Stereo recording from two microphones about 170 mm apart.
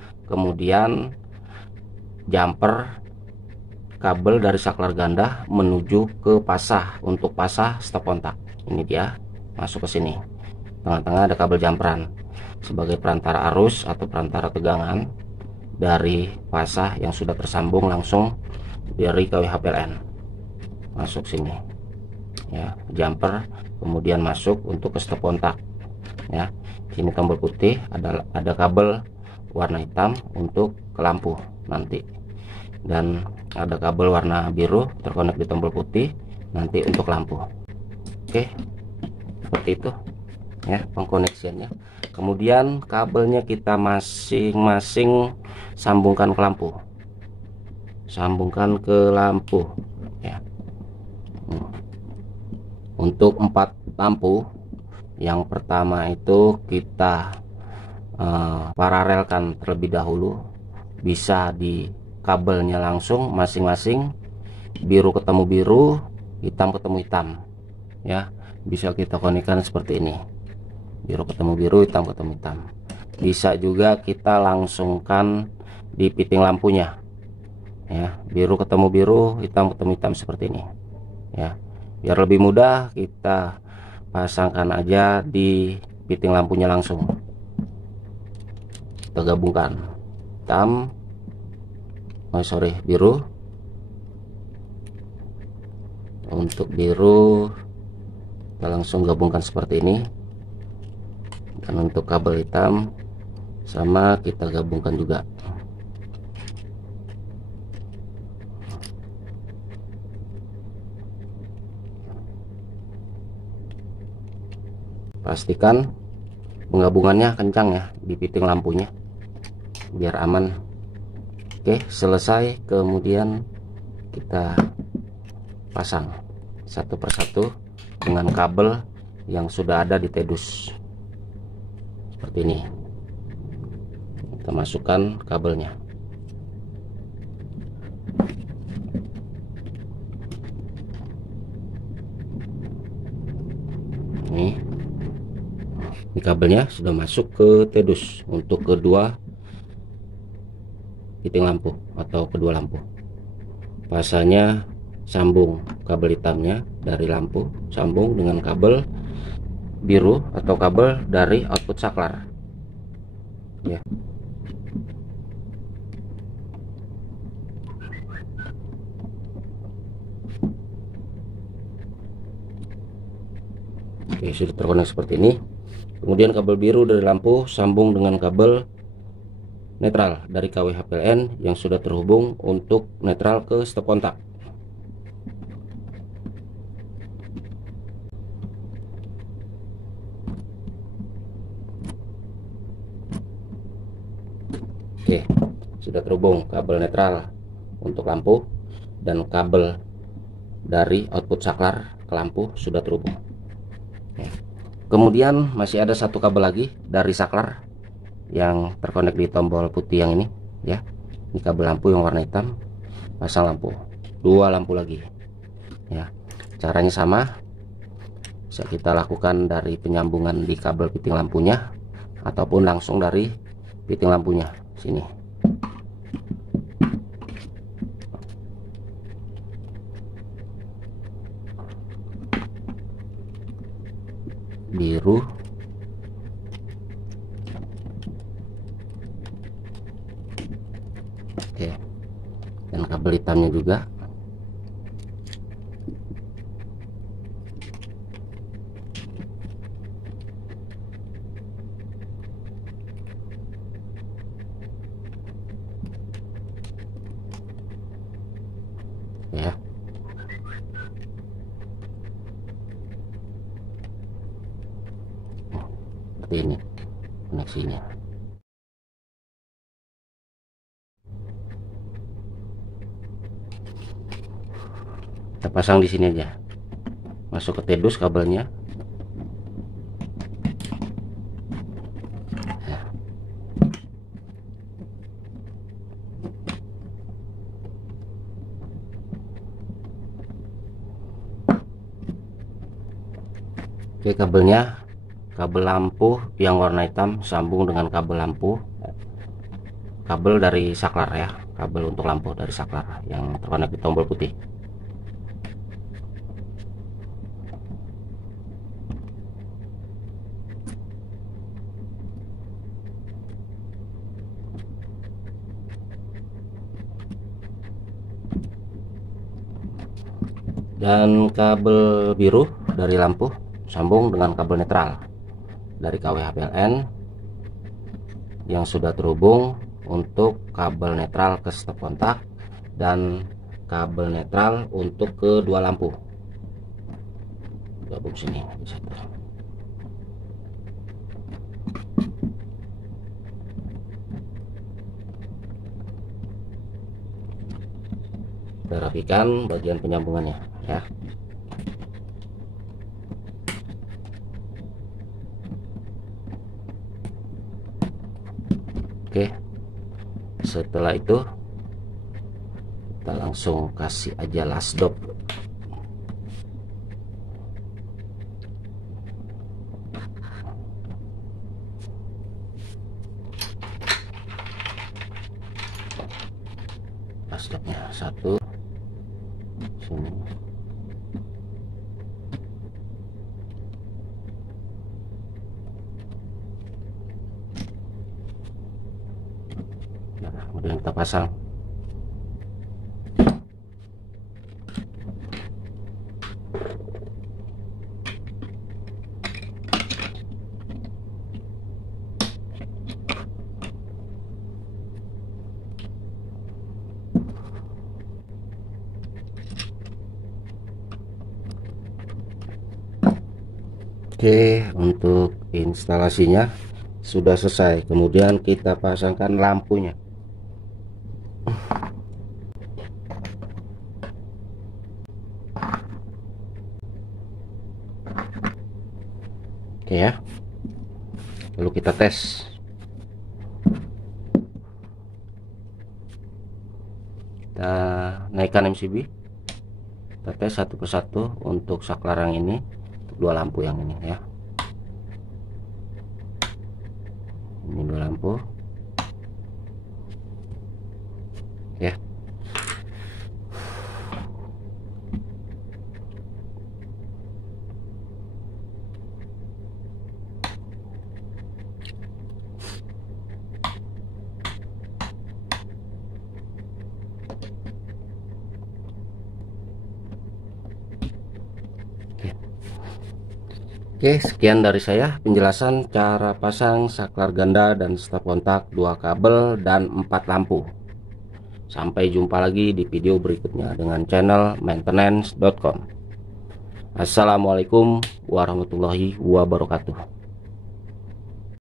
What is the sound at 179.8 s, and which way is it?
Speech, 40° right (ahead or behind).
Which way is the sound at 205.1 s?
20° right (ahead or behind).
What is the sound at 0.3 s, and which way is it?
Speech, 10° right (ahead or behind).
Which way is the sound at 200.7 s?
20° right (ahead or behind).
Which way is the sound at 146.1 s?
50° right (ahead or behind).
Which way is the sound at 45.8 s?
15° right (ahead or behind).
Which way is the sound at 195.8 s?
50° right (ahead or behind).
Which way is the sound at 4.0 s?
5° right (ahead or behind).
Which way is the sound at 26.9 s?
10° right (ahead or behind).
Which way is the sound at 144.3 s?
40° right (ahead or behind).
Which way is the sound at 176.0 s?
35° right (ahead or behind).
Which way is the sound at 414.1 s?
25° right (ahead or behind).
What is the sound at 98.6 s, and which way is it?
Speech, 25° right (ahead or behind).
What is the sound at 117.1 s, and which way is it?
Speech, 20° right (ahead or behind).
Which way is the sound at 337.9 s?
35° right (ahead or behind).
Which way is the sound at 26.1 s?
10° right (ahead or behind).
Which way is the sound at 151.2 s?
45° right (ahead or behind).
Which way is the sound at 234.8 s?
25° right (ahead or behind).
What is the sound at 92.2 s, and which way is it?
Speech, 25° right (ahead or behind).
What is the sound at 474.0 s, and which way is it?
Speech, 15° right (ahead or behind).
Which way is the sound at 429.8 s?
20° left (ahead or behind).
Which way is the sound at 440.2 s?
5° right (ahead or behind).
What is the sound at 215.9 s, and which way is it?
Speech, 20° right (ahead or behind).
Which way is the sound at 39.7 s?
5° left (ahead or behind).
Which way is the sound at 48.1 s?
5° left (ahead or behind).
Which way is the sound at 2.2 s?
10° right (ahead or behind).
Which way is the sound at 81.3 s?
15° right (ahead or behind).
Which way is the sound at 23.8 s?
10° right (ahead or behind).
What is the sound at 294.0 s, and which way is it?
Speech, 25° right (ahead or behind).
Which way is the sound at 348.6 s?
40° right (ahead or behind).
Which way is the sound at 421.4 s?
20° right (ahead or behind).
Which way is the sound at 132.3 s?
30° right (ahead or behind).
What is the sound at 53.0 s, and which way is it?
Speech, 35° right (ahead or behind).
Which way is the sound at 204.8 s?
5° right (ahead or behind).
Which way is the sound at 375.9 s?
40° right (ahead or behind).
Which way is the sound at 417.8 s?
40° right (ahead or behind).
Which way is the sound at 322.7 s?
25° right (ahead or behind).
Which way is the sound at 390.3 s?
10° right (ahead or behind).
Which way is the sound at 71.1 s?
15° right (ahead or behind).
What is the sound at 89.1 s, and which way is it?
Speech, 25° right (ahead or behind).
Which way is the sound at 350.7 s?
15° right (ahead or behind).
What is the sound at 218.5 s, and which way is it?
Speech, 20° right (ahead or behind).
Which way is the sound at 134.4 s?
35° right (ahead or behind).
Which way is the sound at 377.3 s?
25° right (ahead or behind).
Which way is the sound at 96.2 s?
30° right (ahead or behind).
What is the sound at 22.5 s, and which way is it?
Speech, 10° right (ahead or behind).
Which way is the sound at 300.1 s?
10° right (ahead or behind).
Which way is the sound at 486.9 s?
10° right (ahead or behind).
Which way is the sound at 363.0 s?
25° right (ahead or behind).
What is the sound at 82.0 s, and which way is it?
Speech, 15° right (ahead or behind).